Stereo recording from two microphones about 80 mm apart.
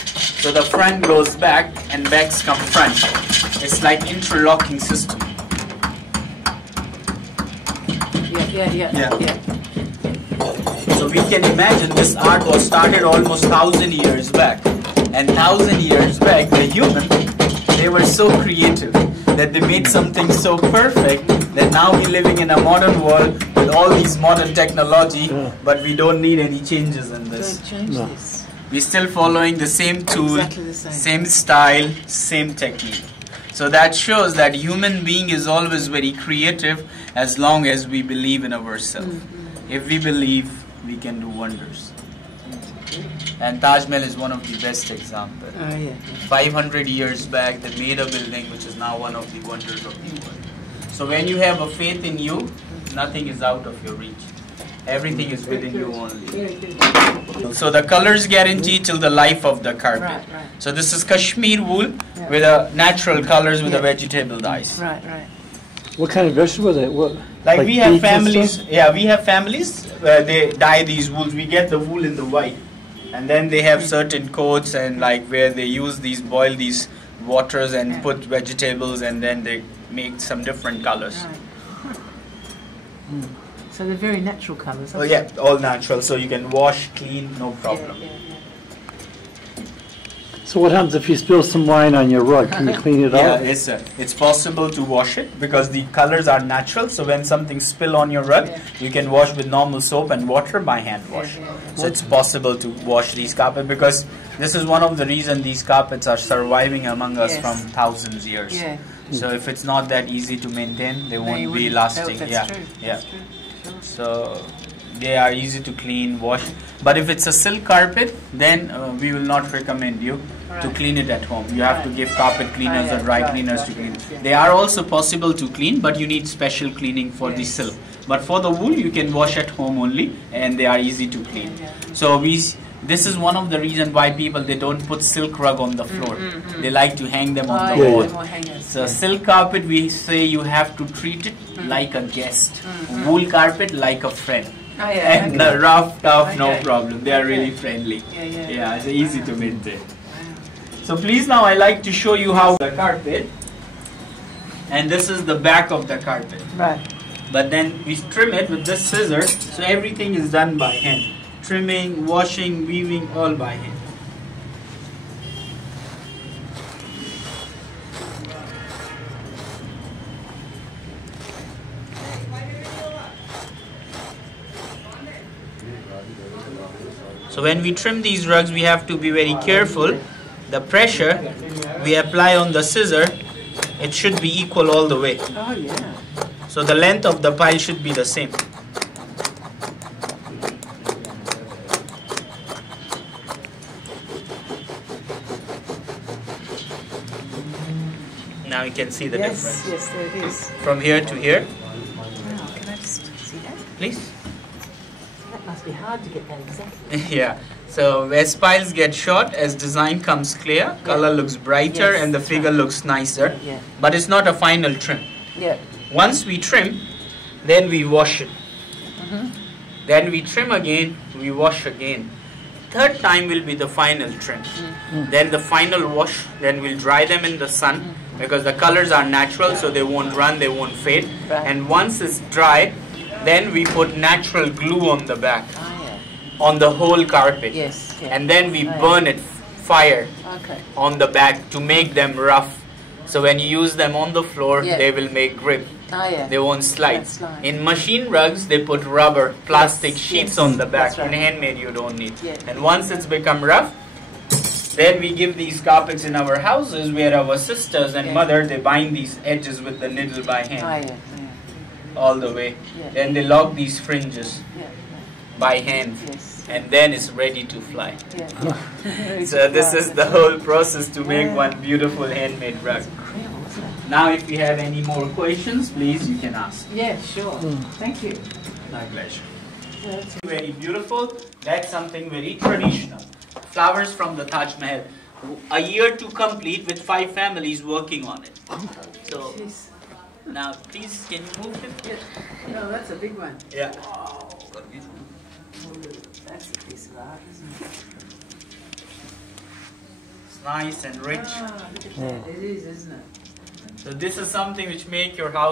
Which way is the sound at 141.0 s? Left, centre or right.
Left.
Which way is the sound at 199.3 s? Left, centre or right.
Left.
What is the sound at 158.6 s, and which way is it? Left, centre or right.
Speech, centre.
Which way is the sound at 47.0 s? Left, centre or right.
Left.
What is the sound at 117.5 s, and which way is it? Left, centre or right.
A man's voice, left.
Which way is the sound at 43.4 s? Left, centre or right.
Left.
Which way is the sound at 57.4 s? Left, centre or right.
Centre.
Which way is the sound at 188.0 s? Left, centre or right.
Centre.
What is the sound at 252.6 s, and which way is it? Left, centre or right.
Speech, right.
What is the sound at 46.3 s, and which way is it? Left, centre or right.
A man's voice, left.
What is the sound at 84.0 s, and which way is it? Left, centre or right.
Speech, right.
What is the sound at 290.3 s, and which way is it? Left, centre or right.
Speech, centre.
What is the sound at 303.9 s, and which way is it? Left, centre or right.
Speech, centre.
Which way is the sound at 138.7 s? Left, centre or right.
Left.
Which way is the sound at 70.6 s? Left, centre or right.
Centre.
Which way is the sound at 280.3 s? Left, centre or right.
Centre.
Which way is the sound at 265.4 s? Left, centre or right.
Right.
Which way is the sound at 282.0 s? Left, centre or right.
Centre.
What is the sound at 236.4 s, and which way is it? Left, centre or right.
Speech, right.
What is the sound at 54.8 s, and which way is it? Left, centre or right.
Speech, left.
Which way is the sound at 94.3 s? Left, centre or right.
Left.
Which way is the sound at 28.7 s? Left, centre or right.
Centre.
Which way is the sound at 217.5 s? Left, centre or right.
Centre.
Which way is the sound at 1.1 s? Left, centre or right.
Left.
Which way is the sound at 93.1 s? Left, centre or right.
Left.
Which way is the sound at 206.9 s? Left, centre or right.
Centre.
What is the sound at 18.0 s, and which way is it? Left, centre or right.
Speech, left.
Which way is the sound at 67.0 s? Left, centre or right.
Centre.